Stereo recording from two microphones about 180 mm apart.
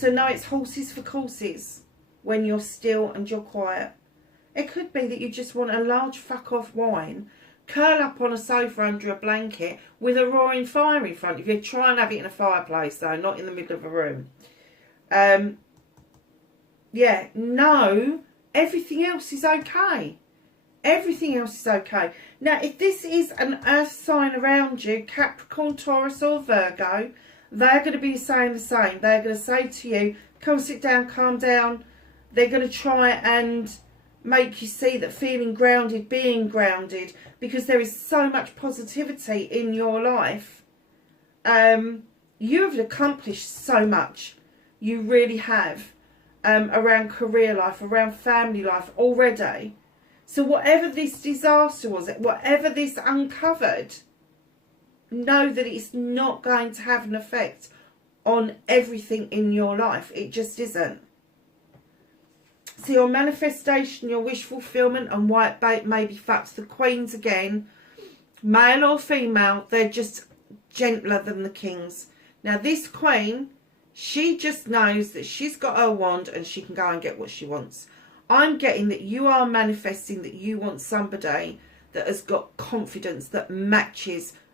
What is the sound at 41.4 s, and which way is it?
A woman's voice, 55° right (ahead or behind).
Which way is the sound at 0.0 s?
55° right (ahead or behind).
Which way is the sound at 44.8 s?
55° right (ahead or behind).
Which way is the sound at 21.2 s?
55° right (ahead or behind).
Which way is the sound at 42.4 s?
55° right (ahead or behind).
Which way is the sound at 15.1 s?
55° right (ahead or behind).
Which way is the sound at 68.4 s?
60° right (ahead or behind).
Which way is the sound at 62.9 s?
55° right (ahead or behind).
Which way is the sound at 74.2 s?
60° right (ahead or behind).